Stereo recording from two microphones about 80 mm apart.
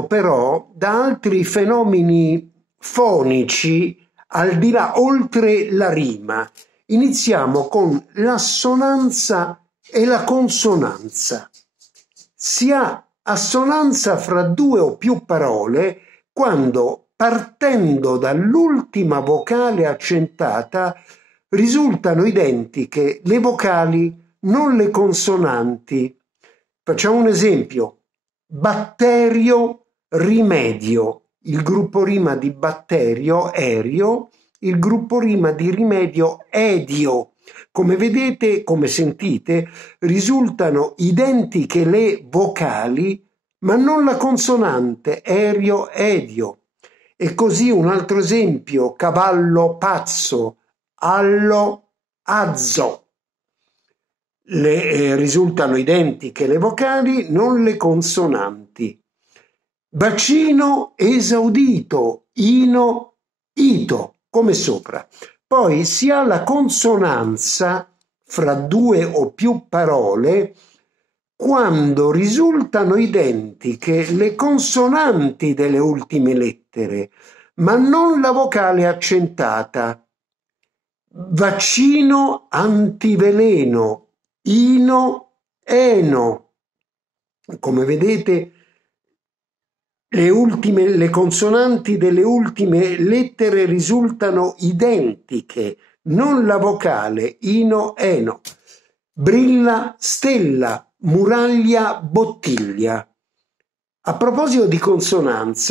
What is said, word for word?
però da altri fenomeni fonici al di là, oltre la rima. Iniziamo con l'assonanza e la consonanza. Si ha assonanza fra due o più parole quando, partendo dall'ultima vocale accentata, risultano identiche le vocali, non le consonanti. Facciamo un esempio. Batterio, rimedio. Il gruppo rima di batterio, erio, il gruppo rima di rimedio, edio. Come vedete, come sentite, risultano identiche le vocali, ma non la consonante, erio, edio. E così un altro esempio, cavallo pazzo, allo, azzo. Le, eh, risultano identiche le vocali, non le consonanti. Bacino esaudito, ino, ito, come sopra. Poi si ha la consonanza fra due o più parole quando risultano identiche le consonanti delle ultime lettere, ma non la vocale accentata. Vaccino antiveleno, ino, eno. Come vedete, le ultime, le consonanti delle ultime lettere risultano identiche, non la vocale, ino, eno. Brilla, stella, muraglia, bottiglia. A proposito di consonanza,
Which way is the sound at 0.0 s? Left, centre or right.
Right.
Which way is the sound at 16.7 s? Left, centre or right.
Right.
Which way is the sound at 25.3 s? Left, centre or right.
Right.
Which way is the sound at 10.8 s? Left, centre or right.
Right.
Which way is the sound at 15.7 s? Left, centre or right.
Right.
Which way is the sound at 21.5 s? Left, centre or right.
Right.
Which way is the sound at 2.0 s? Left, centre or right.
Right.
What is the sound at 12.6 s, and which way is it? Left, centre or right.
Speech, right.